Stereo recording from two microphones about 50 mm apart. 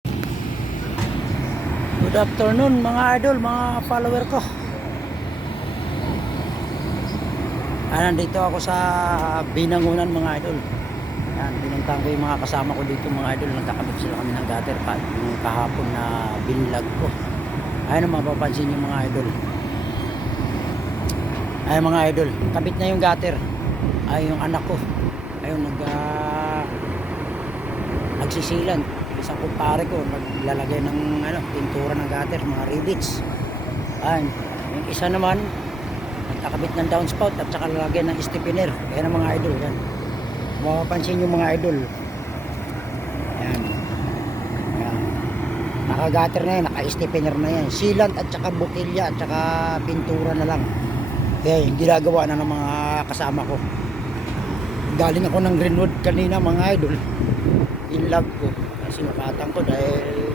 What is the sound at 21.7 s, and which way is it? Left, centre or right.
Speech, centre.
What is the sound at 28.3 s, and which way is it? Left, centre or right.
Speech, centre.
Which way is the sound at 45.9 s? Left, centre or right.
Centre.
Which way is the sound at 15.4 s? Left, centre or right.
Centre.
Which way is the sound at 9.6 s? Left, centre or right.
Left.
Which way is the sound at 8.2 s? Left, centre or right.
Centre.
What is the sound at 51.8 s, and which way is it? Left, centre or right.
Speech, centre.